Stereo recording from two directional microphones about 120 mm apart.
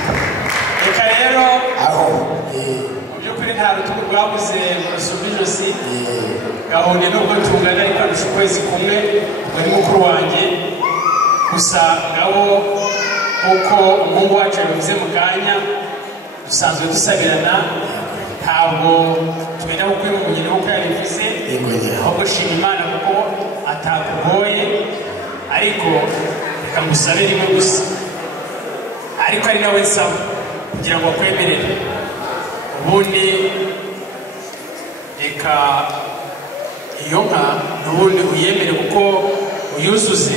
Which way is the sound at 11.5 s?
25° right (ahead or behind).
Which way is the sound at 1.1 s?
25° right (ahead or behind).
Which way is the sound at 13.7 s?
25° right (ahead or behind).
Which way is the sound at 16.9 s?
30° right (ahead or behind).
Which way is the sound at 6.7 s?
25° right (ahead or behind).